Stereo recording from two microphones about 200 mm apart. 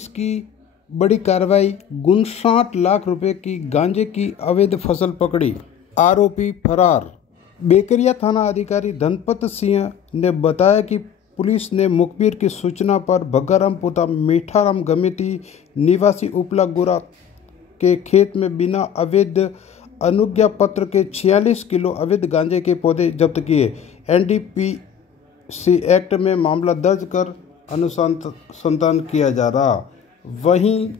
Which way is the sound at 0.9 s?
30° left (ahead or behind).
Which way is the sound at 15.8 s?
30° left (ahead or behind).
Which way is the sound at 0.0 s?
35° left (ahead or behind).